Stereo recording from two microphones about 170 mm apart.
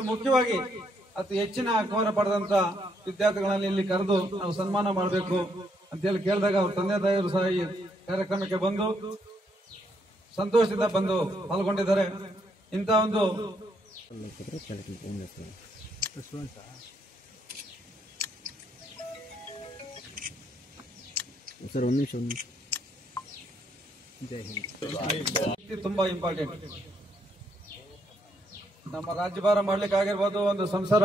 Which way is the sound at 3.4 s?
30° right (ahead or behind).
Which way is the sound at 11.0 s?
25° right (ahead or behind).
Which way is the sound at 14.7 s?
50° left (ahead or behind).